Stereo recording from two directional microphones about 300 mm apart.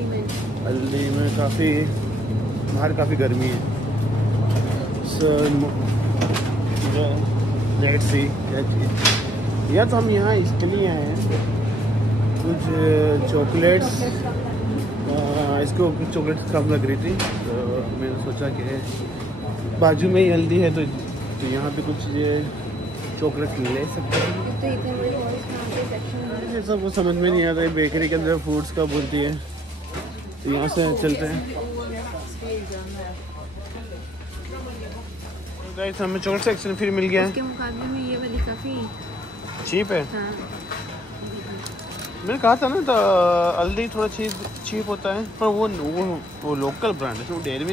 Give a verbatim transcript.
दिल्ली में काफ़ी बाहर काफ़ी गर्मी है। सो जो लेट्स सी क्या चीज़ या तो हम यहाँ इसके लिए आए हैं कुछ चॉकलेट्स, इसको कुछ चॉकलेट्स कम लग रही थी तो मैंने सोचा कि बाजू में ही हल्दी है तो, तो यहाँ पे कुछ ये चॉकलेट ले सकते हैं। ये सब वो समझ में नहीं आता है, बेकरी के अंदर फूड्स का बोलती है तो यहाँ से चलते हैं। गाइस हमें चॉकलेट सेक्शन फिर मिल गया है। इसके मुकाबले में ये वाली काफ़ी चीप है। हाँ। मैंने कहा था ना तो हल्दी थोड़ा चीप चीप होता है पर वो वो, वो लोकल ब्रांड है, वो डेयरी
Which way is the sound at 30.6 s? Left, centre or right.
Centre.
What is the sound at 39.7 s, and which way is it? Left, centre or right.
Speech, centre.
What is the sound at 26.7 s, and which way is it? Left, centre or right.
Speech, centre.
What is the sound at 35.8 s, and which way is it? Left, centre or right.
Speech, centre.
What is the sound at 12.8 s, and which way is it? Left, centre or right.
Speech, centre.